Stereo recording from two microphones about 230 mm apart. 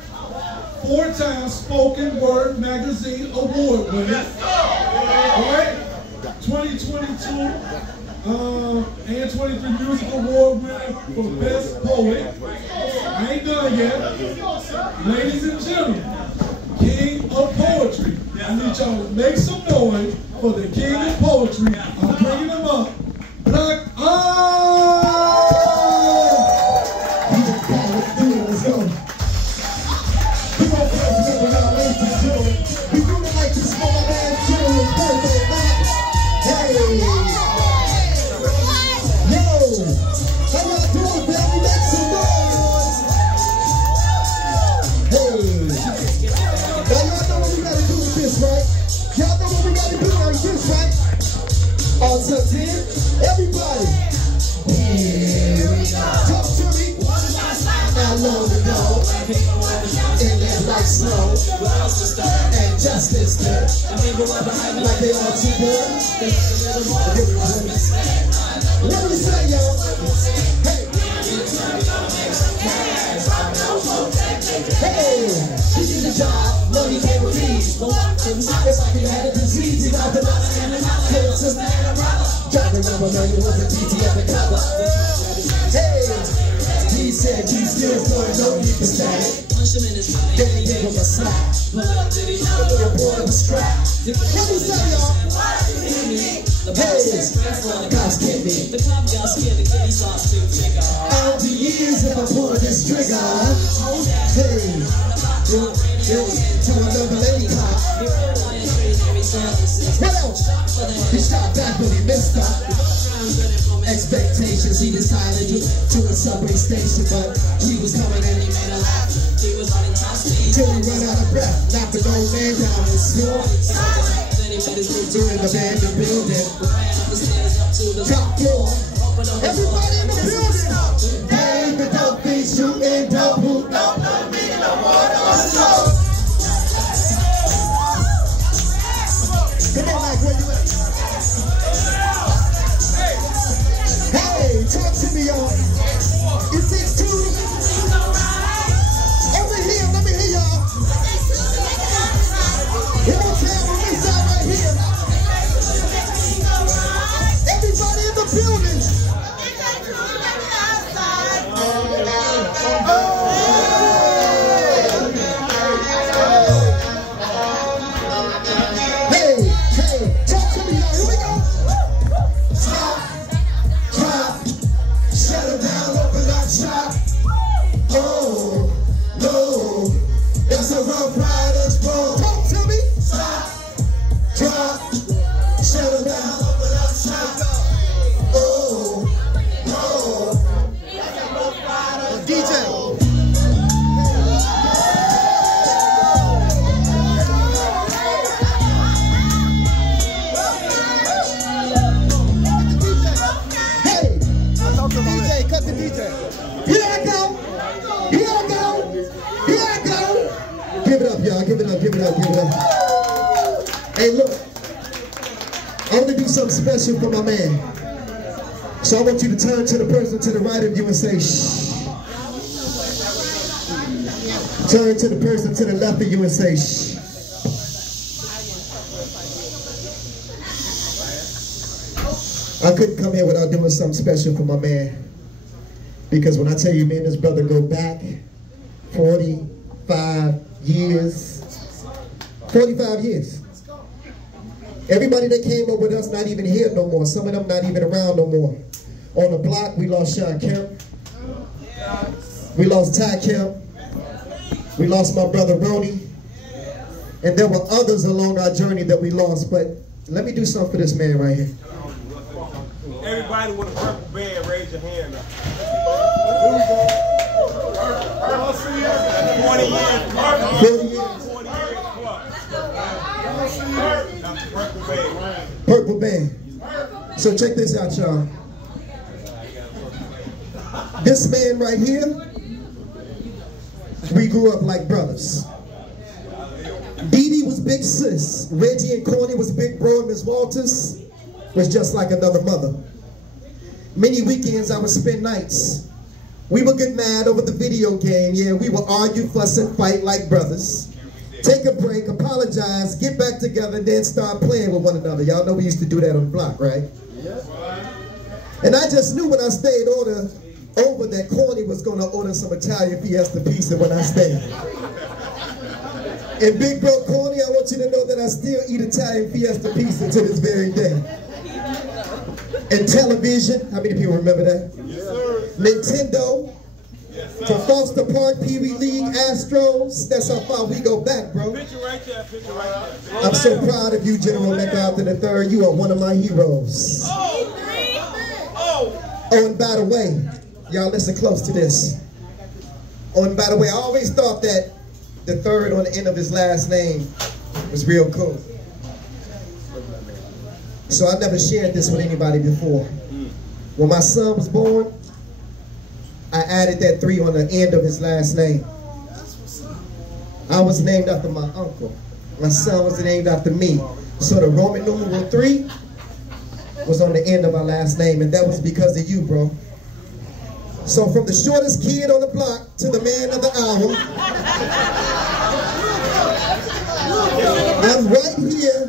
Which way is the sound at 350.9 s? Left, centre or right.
Right.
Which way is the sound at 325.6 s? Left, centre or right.
Right.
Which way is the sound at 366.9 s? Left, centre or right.
Right.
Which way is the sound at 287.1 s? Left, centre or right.
Right.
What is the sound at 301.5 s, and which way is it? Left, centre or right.
Music, right.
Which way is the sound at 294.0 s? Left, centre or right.
Right.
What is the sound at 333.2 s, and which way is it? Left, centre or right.
A man's voice, right.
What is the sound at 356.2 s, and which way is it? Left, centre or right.
Speech, right.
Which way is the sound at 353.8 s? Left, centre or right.
Right.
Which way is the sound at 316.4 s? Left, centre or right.
Right.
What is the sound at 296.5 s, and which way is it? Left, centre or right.
Music, right.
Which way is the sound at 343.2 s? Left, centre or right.
Right.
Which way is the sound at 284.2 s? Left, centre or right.
Right.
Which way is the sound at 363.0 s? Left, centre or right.
Right.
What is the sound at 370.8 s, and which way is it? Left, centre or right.
Speech, right.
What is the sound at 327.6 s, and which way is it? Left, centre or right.
Speech, right.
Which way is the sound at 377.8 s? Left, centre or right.
Right.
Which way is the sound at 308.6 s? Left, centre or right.
Right.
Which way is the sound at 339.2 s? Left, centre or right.
Right.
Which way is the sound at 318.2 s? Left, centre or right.
Right.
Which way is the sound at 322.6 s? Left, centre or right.
Right.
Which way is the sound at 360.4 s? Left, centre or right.
Right.